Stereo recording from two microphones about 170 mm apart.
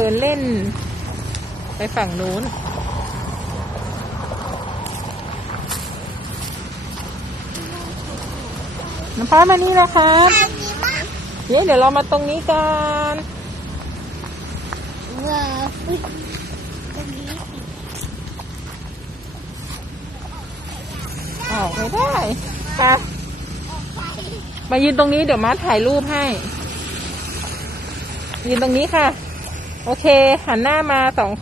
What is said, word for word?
เดินเล่นไปฝั่งนู้นน้ำพามานี่นะครับนี่เดี๋ยวเรามาตรงนี้กันว้าวออกไม่ได้ค่ะมายืนตรงนี้เดี๋ยวมาถ่ายรูปให้ยืนตรงนี้ค่ะโอเคหันหน้ามาสอง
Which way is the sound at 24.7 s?
5° right (ahead or behind).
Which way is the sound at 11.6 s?
10° right (ahead or behind).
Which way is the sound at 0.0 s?
15° right (ahead or behind).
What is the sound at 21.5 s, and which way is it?
Speech, centre (ahead or behind).